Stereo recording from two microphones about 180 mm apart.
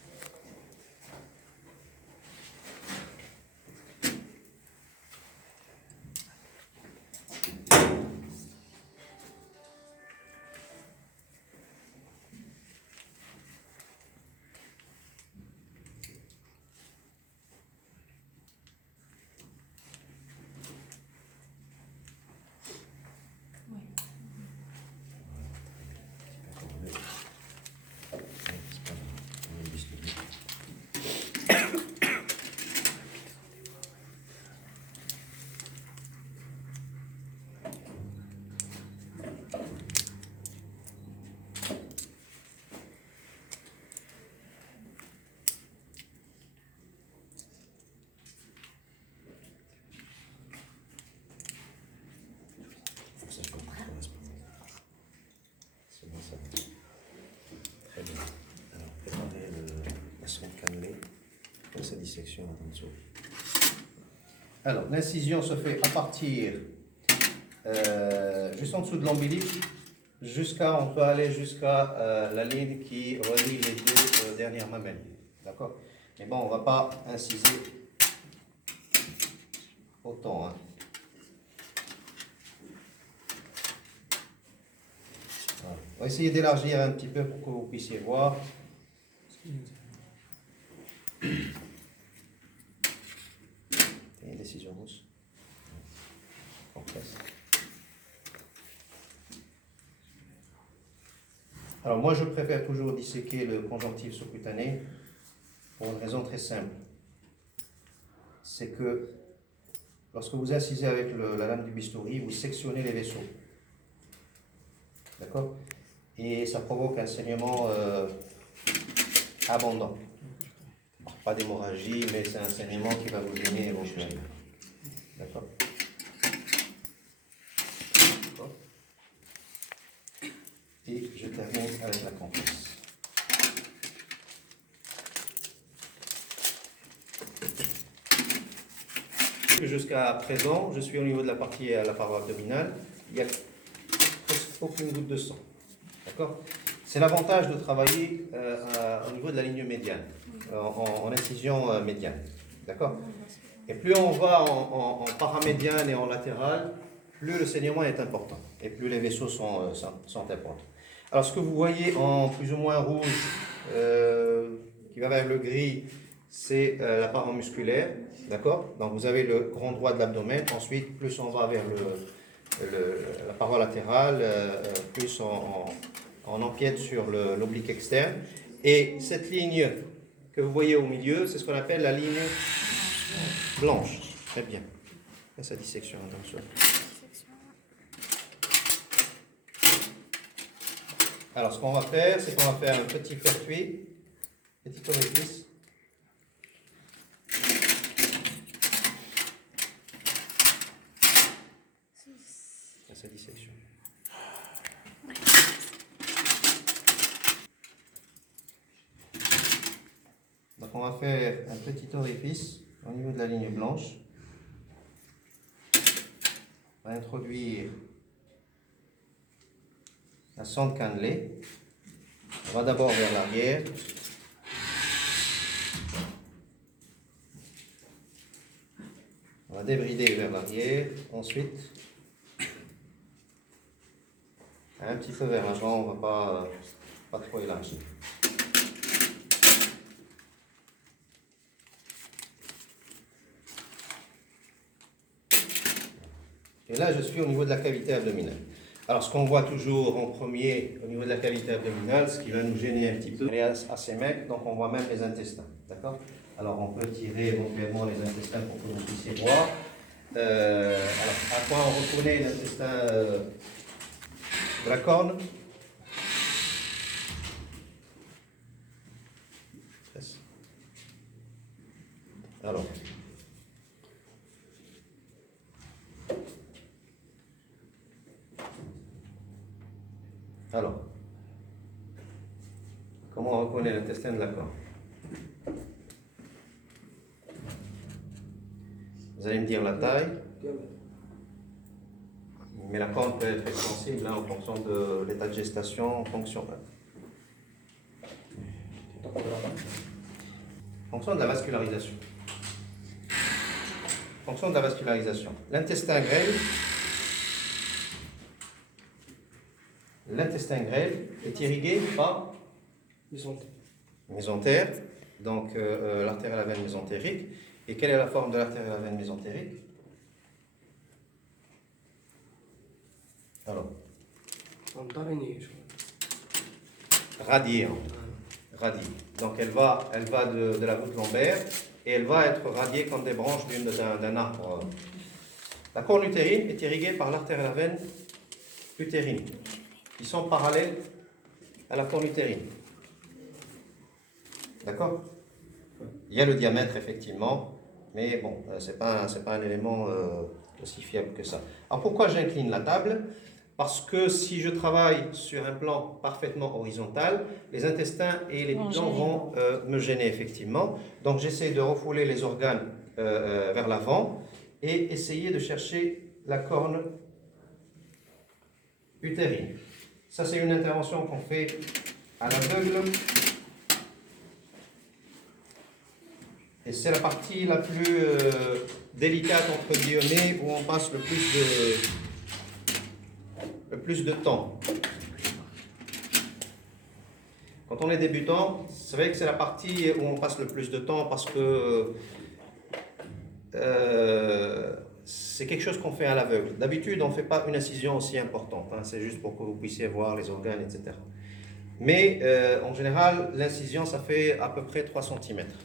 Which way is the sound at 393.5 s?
40° right (ahead or behind).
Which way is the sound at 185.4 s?
45° right (ahead or behind).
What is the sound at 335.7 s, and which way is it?
Speech, 35° right (ahead or behind).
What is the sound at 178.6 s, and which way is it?
Speech, 45° right (ahead or behind).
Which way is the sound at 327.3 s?
40° right (ahead or behind).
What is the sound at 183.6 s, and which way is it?
Speech, 40° right (ahead or behind).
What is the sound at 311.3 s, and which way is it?
Speech, 35° right (ahead or behind).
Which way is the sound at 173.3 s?
50° right (ahead or behind).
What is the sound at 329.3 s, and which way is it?
Speech, 40° right (ahead or behind).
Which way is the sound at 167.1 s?
50° right (ahead or behind).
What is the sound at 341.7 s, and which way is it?
Speech, 35° right (ahead or behind).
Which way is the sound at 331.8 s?
40° right (ahead or behind).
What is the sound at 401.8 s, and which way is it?
A man's voice, 40° right (ahead or behind).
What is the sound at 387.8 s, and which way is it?
A man's voice, 35° right (ahead or behind).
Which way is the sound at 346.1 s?
35° right (ahead or behind).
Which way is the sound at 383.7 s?
35° right (ahead or behind).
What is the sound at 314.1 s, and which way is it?
Speech, 35° right (ahead or behind).